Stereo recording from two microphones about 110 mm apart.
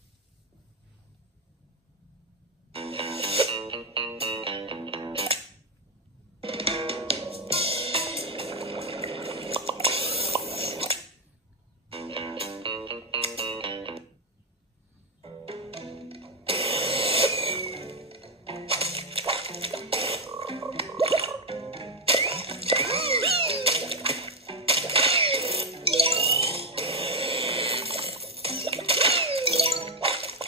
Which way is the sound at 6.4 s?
60° right (ahead or behind).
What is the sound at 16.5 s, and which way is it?
Cough, 60° right (ahead or behind).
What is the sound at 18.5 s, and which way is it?
Music, 60° right (ahead or behind).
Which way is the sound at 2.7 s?
60° right (ahead or behind).